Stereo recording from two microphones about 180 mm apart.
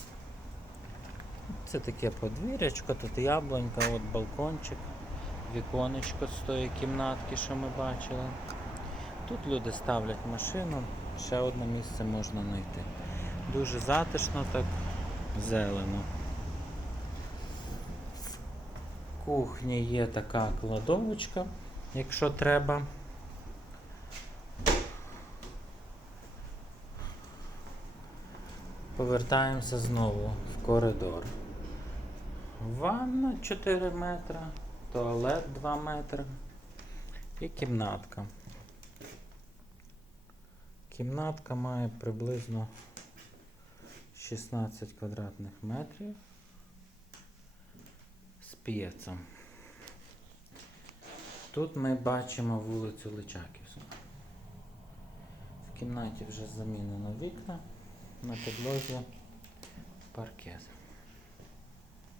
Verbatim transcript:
Це таке подвір'ячко, тут яблунька, от балкончик, віконечко з тої кімнатки, що ми бачили. Тут люди ставлять машину, ще одне місце можна знайти. Дуже затишно, так зелено. В кухні є така кладовочка, якщо треба. Повертаємося знову в коридор. Ванна чотири метри, туалет два метри і кімнатка. Кімнатка має приблизно шістнадцять квадратних метрів з п'єцом. Тут ми бачимо вулицю Личаківську. В кімнаті вже замінено вікна, на підлозі паркет.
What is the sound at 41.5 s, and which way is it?
Speech, 15° left (ahead or behind).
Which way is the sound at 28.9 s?
20° left (ahead or behind).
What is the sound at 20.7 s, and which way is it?
Speech, 25° left (ahead or behind).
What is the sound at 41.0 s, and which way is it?
Speech, 15° left (ahead or behind).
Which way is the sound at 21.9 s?
10° left (ahead or behind).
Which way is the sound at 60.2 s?
10° left (ahead or behind).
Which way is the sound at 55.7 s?
15° left (ahead or behind).